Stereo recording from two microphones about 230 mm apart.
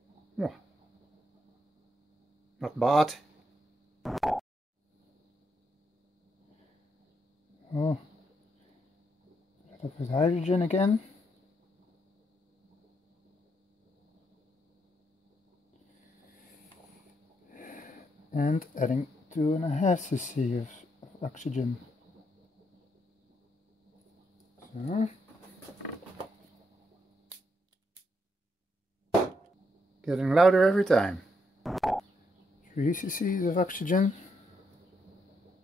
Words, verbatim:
Oh, not bad. Oh, with hydrogen again. And adding two and a half c c of, of oxygen. So, getting louder every time. three c c of oxygen.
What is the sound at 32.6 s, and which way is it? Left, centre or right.
Speech, left.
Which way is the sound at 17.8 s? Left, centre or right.
Left.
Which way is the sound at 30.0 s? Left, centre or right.
Centre.